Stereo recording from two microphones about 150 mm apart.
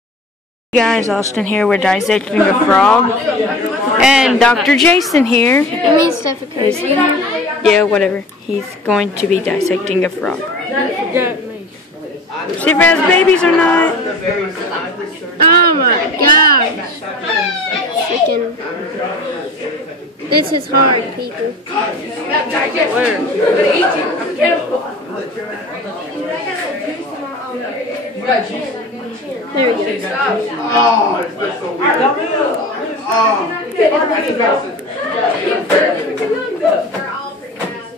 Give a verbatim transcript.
Hey guys, Austin here. We're dissecting a frog, and Doctor Jason here. You mean Stephen Curry? Yeah, whatever. He's going to be dissecting a frog. See if it has babies or not. Oh my gosh! Freaking! This is hard, people. There we go. Oh, it's so weird. Oh.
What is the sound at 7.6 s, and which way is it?
A woman's voice, 5° left (ahead or behind).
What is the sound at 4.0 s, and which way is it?
A woman's voice, 5° right (ahead or behind).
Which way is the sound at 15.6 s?
90° right.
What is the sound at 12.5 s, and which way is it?
Speech, 10° left (ahead or behind).